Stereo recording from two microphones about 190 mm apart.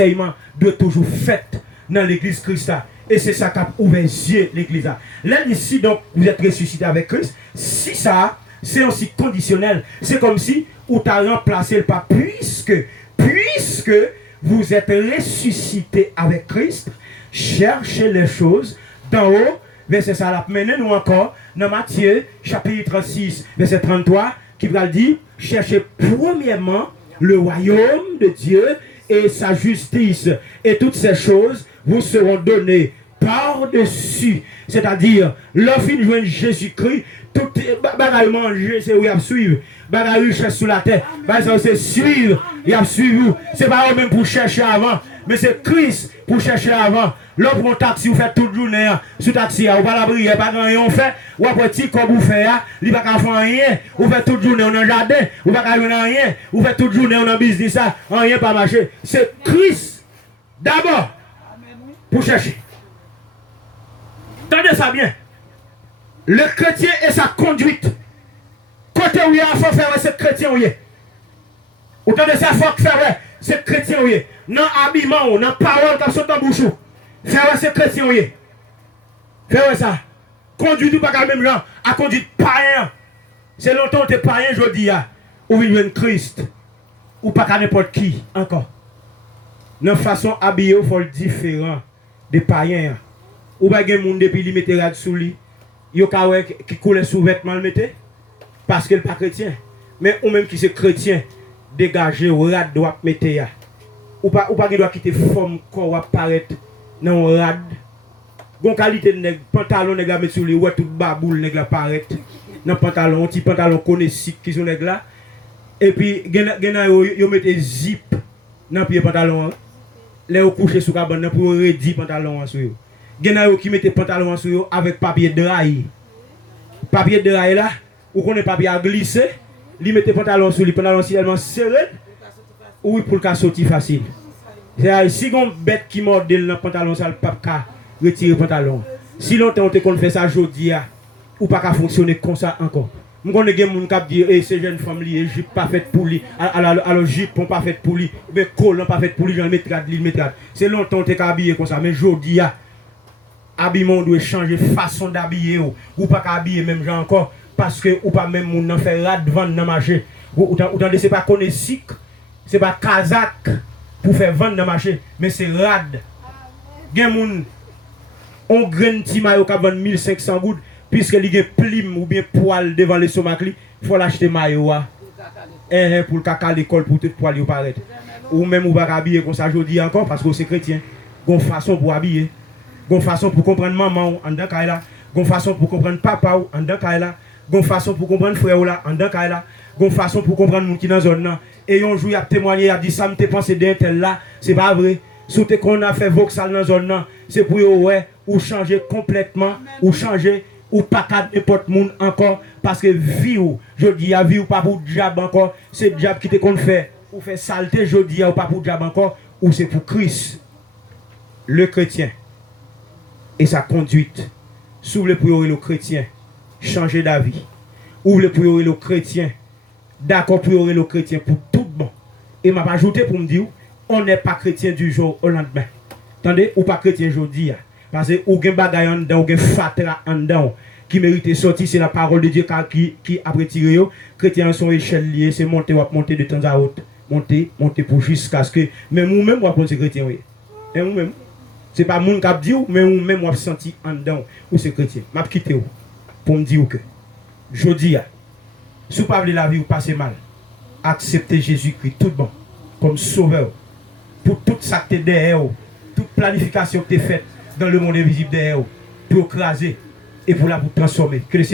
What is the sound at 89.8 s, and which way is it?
A man's voice, 65° left (ahead or behind).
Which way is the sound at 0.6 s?
65° left (ahead or behind).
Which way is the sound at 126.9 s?
60° left (ahead or behind).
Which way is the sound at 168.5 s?
60° left (ahead or behind).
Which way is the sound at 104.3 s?
55° left (ahead or behind).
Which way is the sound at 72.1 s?
60° left (ahead or behind).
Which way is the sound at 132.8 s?
65° left (ahead or behind).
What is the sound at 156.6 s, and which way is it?
Speech, 55° left (ahead or behind).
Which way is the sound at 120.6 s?
60° left (ahead or behind).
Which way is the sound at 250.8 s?
55° left (ahead or behind).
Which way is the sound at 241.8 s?
60° left (ahead or behind).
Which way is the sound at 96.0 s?
60° left (ahead or behind).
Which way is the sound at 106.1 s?
55° left (ahead or behind).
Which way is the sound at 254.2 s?
55° left (ahead or behind).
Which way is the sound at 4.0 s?
60° left (ahead or behind).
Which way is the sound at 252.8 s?
55° left (ahead or behind).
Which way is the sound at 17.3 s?
65° left (ahead or behind).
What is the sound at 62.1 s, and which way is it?
Speech, 65° left (ahead or behind).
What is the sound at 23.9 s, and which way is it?
Speech, 65° left (ahead or behind).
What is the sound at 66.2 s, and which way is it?
Speech, 65° left (ahead or behind).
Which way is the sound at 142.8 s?
60° left (ahead or behind).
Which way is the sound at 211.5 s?
60° left (ahead or behind).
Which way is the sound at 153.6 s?
65° left (ahead or behind).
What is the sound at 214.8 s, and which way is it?
Speech, 60° left (ahead or behind).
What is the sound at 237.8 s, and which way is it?
Speech, 60° left (ahead or behind).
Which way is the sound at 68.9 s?
65° left (ahead or behind).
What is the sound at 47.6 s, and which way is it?
Speech, 65° left (ahead or behind).